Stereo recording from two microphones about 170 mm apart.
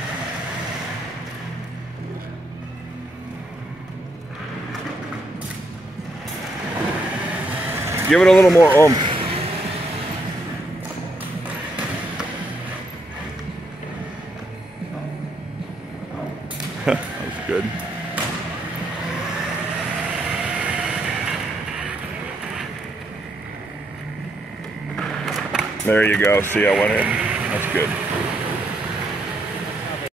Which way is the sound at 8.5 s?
15° left (ahead or behind).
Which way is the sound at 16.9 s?
5° right (ahead or behind).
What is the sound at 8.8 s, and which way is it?
Vehicle, 25° right (ahead or behind).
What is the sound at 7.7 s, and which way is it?
Vehicle, 15° right (ahead or behind).